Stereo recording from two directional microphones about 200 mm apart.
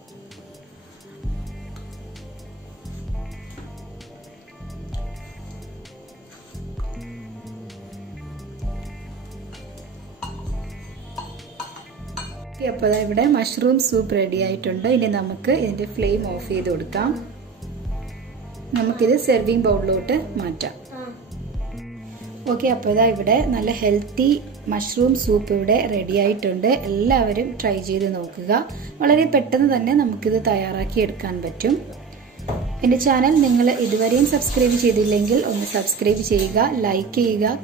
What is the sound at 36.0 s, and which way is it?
A woman's voice, 50° right (ahead or behind).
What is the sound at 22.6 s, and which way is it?
A woman's voice, 45° right (ahead or behind).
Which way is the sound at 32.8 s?
45° right (ahead or behind).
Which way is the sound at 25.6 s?
45° right (ahead or behind).